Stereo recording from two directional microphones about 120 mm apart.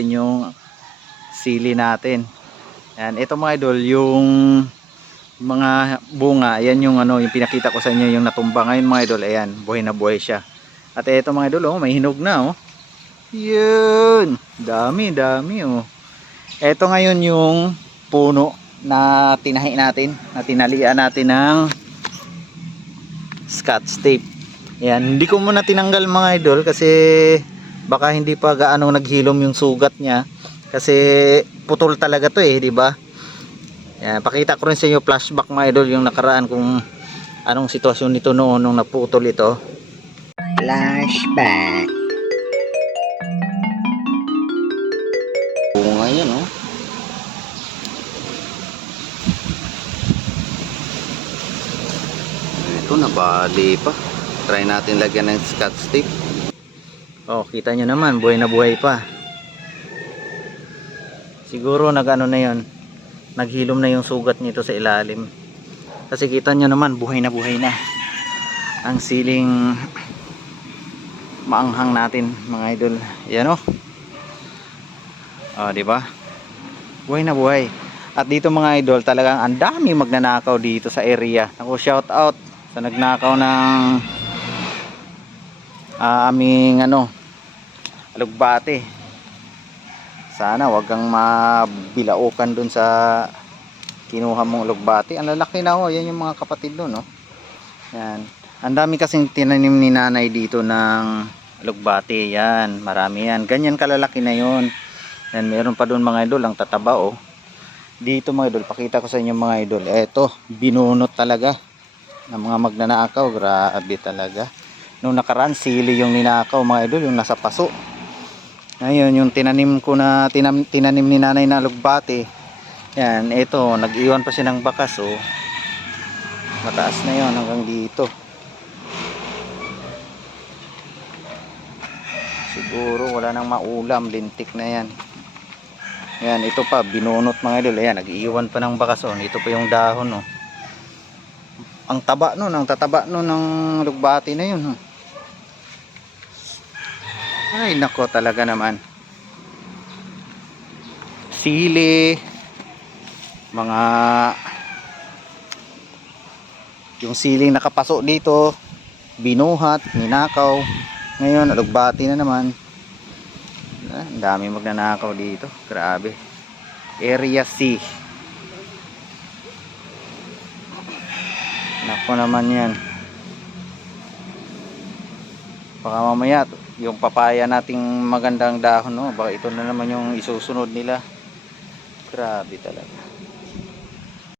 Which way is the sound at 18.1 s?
40° right (ahead or behind).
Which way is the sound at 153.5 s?
Centre (ahead or behind).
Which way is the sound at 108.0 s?
25° right (ahead or behind).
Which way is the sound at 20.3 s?
20° right (ahead or behind).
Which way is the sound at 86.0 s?
20° right (ahead or behind).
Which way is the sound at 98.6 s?
25° right (ahead or behind).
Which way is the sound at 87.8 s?
15° right (ahead or behind).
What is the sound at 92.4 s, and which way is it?
Speech, 30° right (ahead or behind).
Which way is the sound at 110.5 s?
45° right (ahead or behind).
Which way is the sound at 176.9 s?
10° left (ahead or behind).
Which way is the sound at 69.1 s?
10° right (ahead or behind).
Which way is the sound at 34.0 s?
35° right (ahead or behind).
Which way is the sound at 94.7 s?
15° right (ahead or behind).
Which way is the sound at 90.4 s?
20° right (ahead or behind).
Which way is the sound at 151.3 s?
10° right (ahead or behind).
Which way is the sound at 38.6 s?
35° right (ahead or behind).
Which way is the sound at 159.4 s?
40° right (ahead or behind).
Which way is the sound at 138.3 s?
5° right (ahead or behind).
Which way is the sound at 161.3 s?
35° right (ahead or behind).